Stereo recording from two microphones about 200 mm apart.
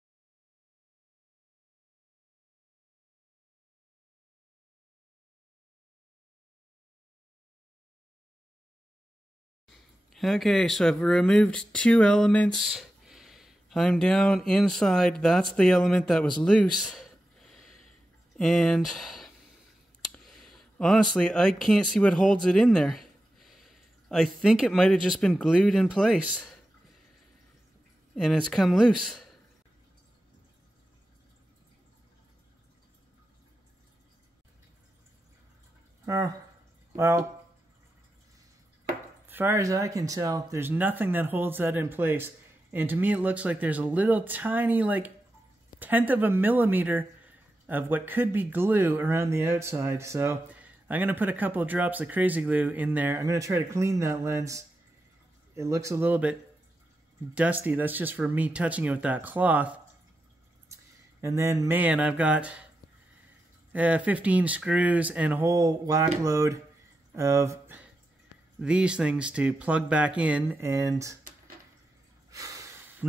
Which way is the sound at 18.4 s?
5° left (ahead or behind).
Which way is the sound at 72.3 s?
15° right (ahead or behind).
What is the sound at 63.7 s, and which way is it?
Speech, 5° right (ahead or behind).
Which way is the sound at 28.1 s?
5° left (ahead or behind).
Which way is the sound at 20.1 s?
Centre (ahead or behind).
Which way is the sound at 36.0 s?
15° right (ahead or behind).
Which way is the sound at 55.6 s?
15° right (ahead or behind).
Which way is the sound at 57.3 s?
10° right (ahead or behind).